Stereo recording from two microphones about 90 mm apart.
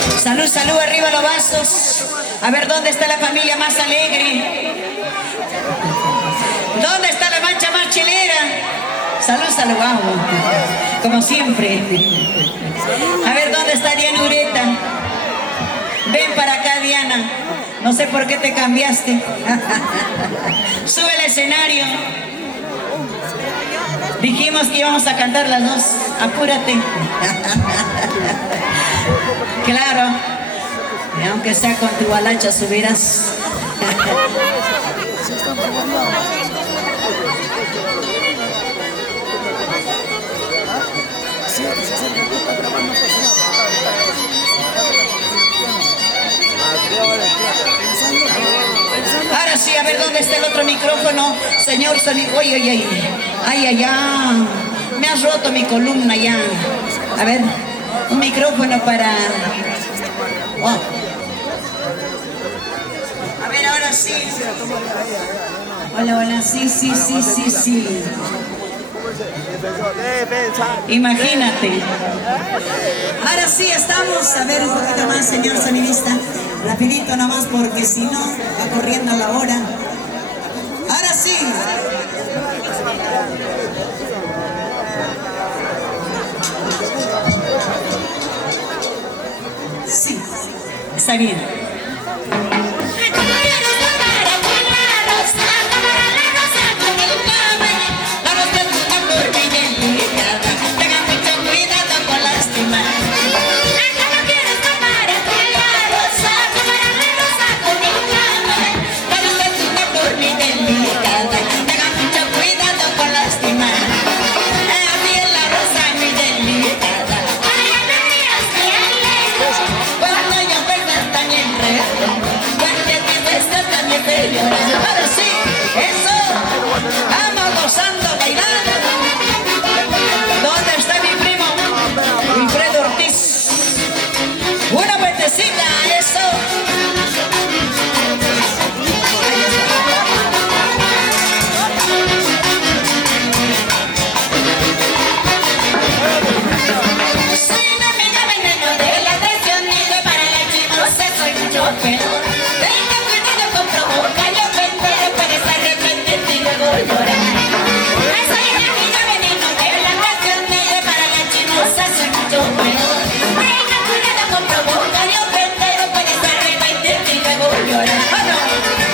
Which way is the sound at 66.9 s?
15° left (ahead or behind).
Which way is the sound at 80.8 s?
40° left (ahead or behind).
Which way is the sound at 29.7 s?
15° left (ahead or behind).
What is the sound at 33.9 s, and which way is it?
Speech, 20° right (ahead or behind).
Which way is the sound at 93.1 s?
5° left (ahead or behind).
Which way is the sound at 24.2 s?
15° left (ahead or behind).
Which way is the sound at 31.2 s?
15° left (ahead or behind).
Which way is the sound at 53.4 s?
15° left (ahead or behind).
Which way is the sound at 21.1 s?
15° left (ahead or behind).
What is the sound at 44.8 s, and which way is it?
Music, 15° left (ahead or behind).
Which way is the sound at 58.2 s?
15° left (ahead or behind).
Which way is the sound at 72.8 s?
15° left (ahead or behind).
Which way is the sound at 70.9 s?
15° left (ahead or behind).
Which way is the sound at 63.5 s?
15° left (ahead or behind).